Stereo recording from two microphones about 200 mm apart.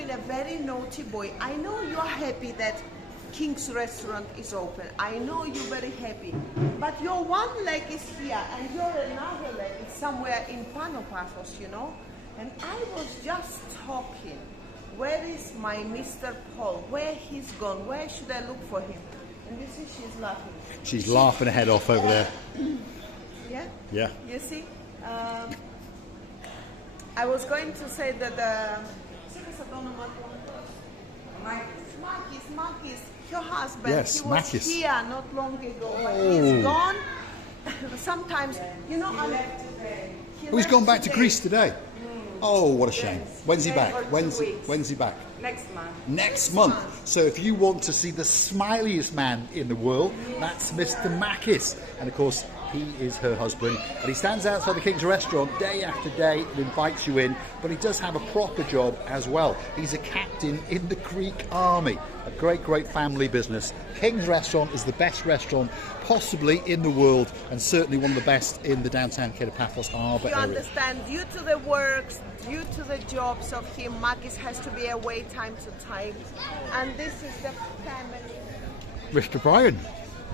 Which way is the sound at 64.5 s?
35° left (ahead or behind).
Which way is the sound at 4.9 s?
10° right (ahead or behind).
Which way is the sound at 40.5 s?
60° left (ahead or behind).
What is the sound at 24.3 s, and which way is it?
A woman's voice, 10° right (ahead or behind).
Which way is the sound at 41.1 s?
45° left (ahead or behind).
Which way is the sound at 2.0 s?
Centre (ahead or behind).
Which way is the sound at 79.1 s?
60° left (ahead or behind).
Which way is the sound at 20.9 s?
45° left (ahead or behind).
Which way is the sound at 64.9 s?
55° left (ahead or behind).